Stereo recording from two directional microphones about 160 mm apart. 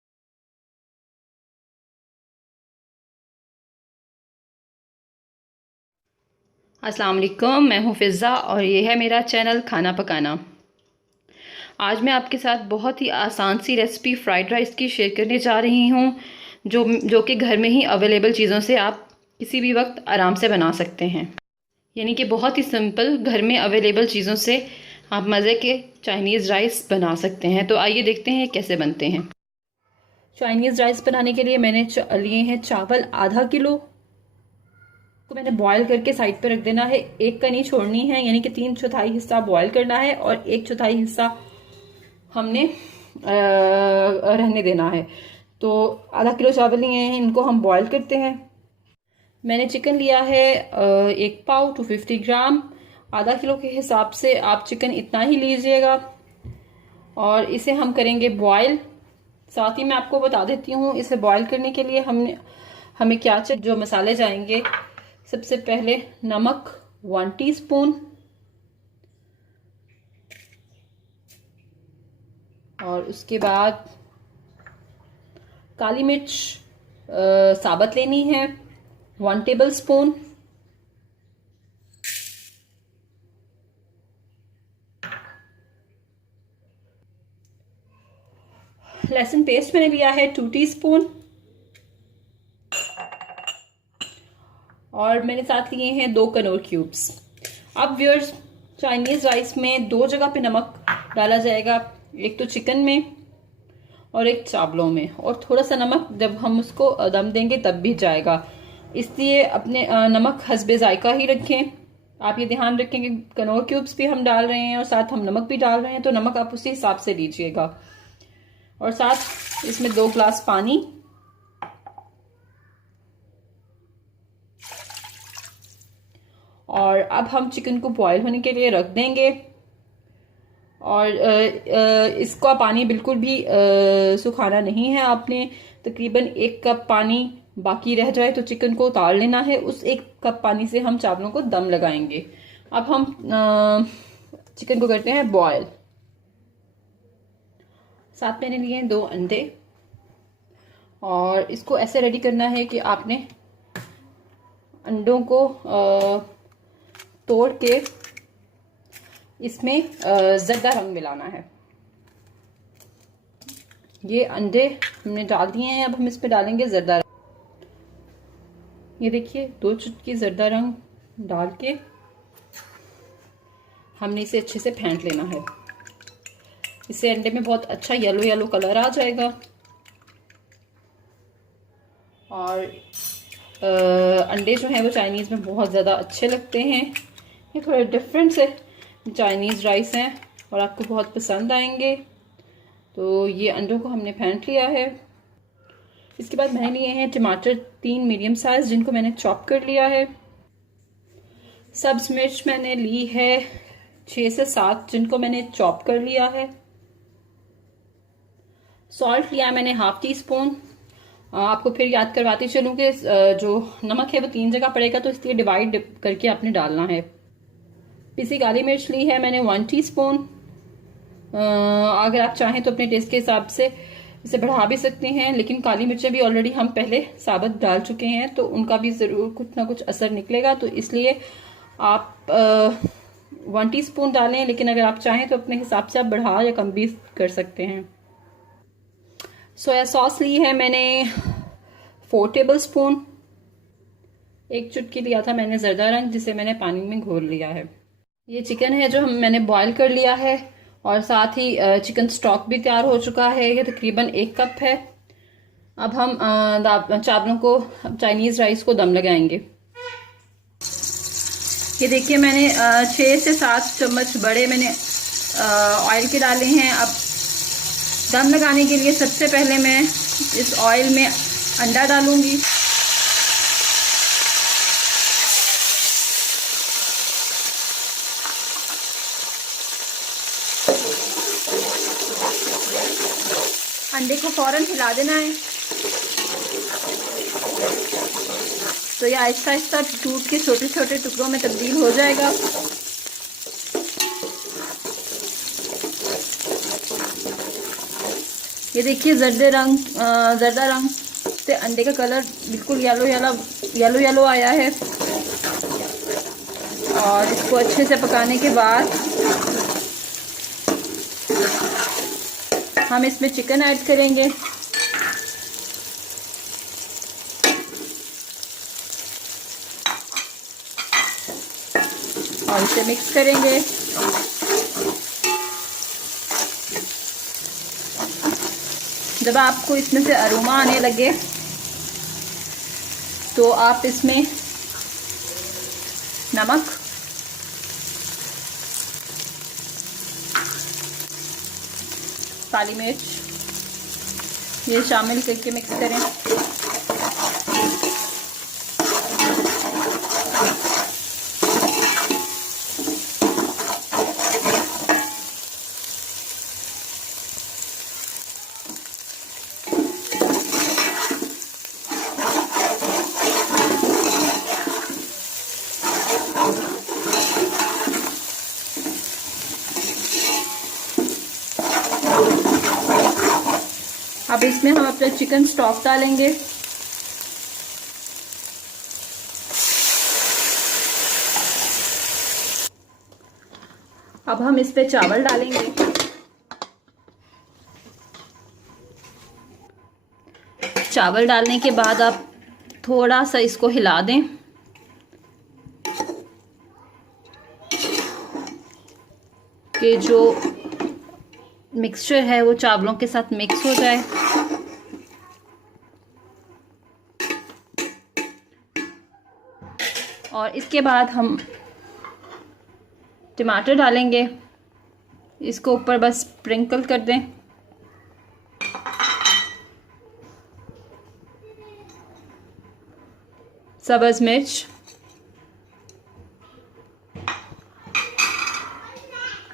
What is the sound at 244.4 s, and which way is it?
Speech, 40° right (ahead or behind).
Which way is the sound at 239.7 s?
35° right (ahead or behind).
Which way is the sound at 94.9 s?
40° right (ahead or behind).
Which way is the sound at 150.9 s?
20° right (ahead or behind).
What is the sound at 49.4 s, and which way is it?
Speech, 35° right (ahead or behind).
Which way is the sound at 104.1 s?
35° right (ahead or behind).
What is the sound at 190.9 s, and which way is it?
A woman's voice, 40° right (ahead or behind).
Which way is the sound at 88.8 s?
40° right (ahead or behind).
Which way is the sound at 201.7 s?
35° right (ahead or behind).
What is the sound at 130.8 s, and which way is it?
Speech, 35° right (ahead or behind).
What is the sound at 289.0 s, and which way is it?
Speech, 10° right (ahead or behind).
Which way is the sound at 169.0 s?
40° right (ahead or behind).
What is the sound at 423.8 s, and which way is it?
Speech, centre (ahead or behind).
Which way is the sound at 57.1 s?
35° right (ahead or behind).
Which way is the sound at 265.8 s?
10° right (ahead or behind).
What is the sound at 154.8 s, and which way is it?
Speech, 25° right (ahead or behind).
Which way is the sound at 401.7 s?
Centre (ahead or behind).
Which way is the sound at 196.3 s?
35° right (ahead or behind).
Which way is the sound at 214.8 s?
30° right (ahead or behind).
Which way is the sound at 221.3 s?
30° right (ahead or behind).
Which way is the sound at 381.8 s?
5° right (ahead or behind).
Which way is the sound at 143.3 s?
25° right (ahead or behind).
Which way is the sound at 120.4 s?
35° right (ahead or behind).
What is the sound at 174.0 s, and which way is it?
Speech, 40° right (ahead or behind).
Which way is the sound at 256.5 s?
35° right (ahead or behind).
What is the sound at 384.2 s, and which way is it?
Speech, 15° right (ahead or behind).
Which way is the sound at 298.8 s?
15° right (ahead or behind).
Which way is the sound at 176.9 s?
35° right (ahead or behind).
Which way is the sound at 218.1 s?
35° right (ahead or behind).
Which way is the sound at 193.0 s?
35° right (ahead or behind).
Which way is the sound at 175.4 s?
10° left (ahead or behind).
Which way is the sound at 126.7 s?
35° right (ahead or behind).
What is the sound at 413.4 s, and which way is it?
Speech, centre (ahead or behind).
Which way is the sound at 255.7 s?
20° right (ahead or behind).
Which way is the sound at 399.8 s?
Centre (ahead or behind).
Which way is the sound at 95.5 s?
35° right (ahead or behind).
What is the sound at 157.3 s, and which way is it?
Speech, 20° right (ahead or behind).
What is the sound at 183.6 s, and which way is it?
Speech, 45° right (ahead or behind).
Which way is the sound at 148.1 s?
35° right (ahead or behind).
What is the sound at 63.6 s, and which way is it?
A woman's voice, 40° right (ahead or behind).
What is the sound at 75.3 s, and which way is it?
A woman's voice, 35° right (ahead or behind).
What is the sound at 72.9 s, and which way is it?
Speech, 25° right (ahead or behind).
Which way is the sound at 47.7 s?
25° right (ahead or behind).